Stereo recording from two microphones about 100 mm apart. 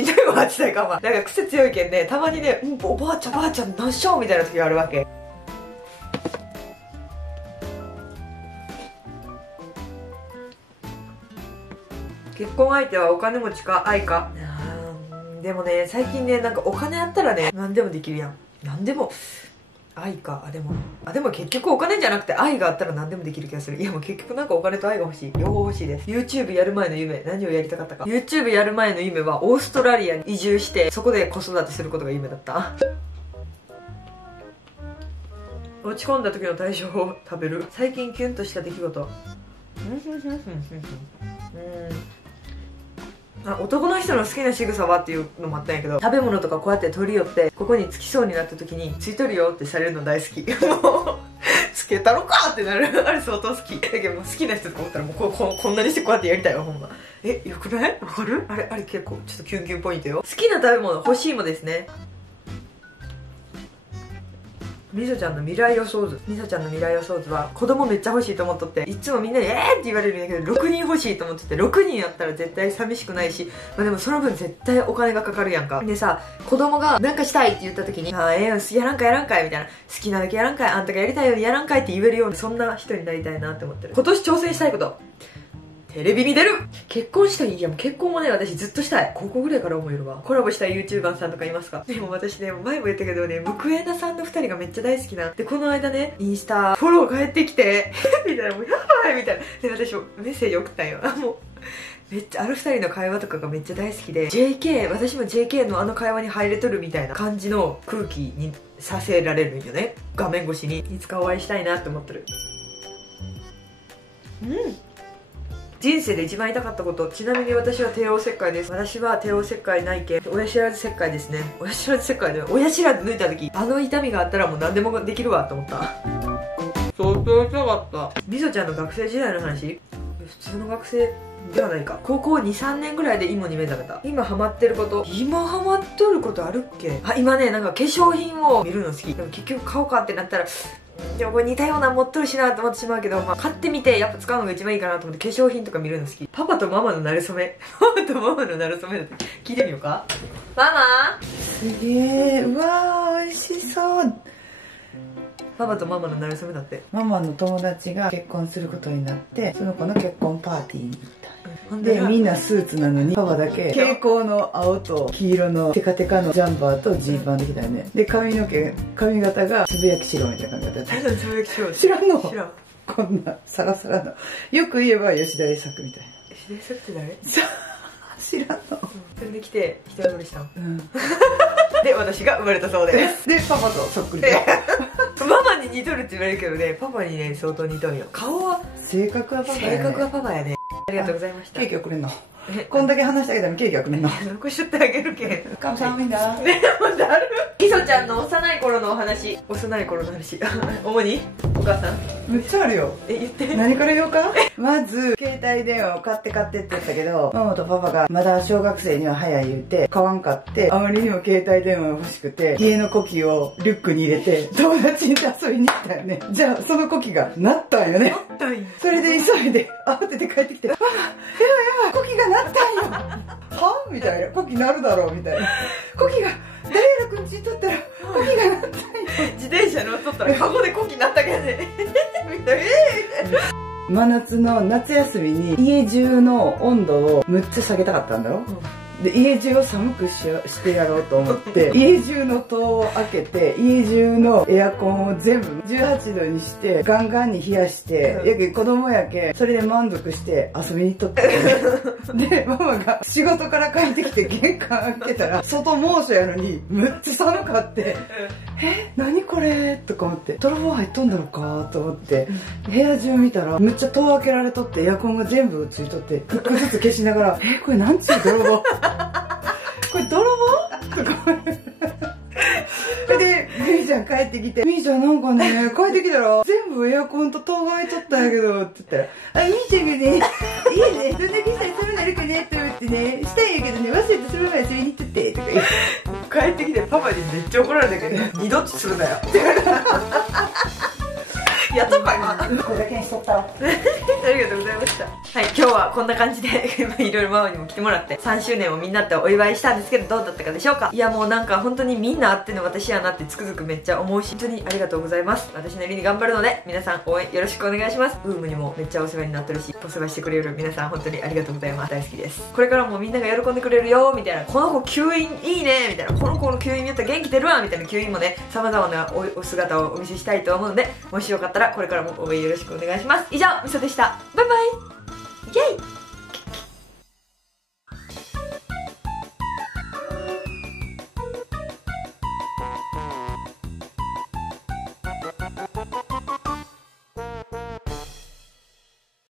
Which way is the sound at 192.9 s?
20° right (ahead or behind).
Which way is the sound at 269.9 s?
20° right (ahead or behind).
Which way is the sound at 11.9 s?
Centre (ahead or behind).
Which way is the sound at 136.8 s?
Centre (ahead or behind).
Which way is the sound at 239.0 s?
20° right (ahead or behind).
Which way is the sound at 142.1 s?
10° right (ahead or behind).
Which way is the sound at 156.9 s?
20° right (ahead or behind).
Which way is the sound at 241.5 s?
20° right (ahead or behind).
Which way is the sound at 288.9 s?
15° right (ahead or behind).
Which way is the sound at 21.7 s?
Centre (ahead or behind).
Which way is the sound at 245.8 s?
20° right (ahead or behind).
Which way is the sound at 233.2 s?
5° right (ahead or behind).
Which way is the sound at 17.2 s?
15° left (ahead or behind).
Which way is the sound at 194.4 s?
5° right (ahead or behind).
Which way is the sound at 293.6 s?
15° right (ahead or behind).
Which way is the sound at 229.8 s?
20° right (ahead or behind).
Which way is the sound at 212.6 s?
20° right (ahead or behind).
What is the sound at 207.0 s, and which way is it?
Speech, 20° right (ahead or behind).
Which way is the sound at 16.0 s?
Centre (ahead or behind).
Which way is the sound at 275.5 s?
20° right (ahead or behind).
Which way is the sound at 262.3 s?
20° right (ahead or behind).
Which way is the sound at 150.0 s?
15° right (ahead or behind).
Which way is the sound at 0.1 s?
5° left (ahead or behind).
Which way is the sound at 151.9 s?
20° right (ahead or behind).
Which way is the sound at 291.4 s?
5° right (ahead or behind).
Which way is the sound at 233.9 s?
20° right (ahead or behind).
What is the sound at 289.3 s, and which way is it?
Speech, centre (ahead or behind).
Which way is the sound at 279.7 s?
20° right (ahead or behind).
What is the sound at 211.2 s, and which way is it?
Speech, 20° right (ahead or behind).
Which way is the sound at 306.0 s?
5° right (ahead or behind).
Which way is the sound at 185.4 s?
Centre (ahead or behind).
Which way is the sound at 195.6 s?
20° right (ahead or behind).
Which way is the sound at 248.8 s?
25° right (ahead or behind).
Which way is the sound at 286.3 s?
10° right (ahead or behind).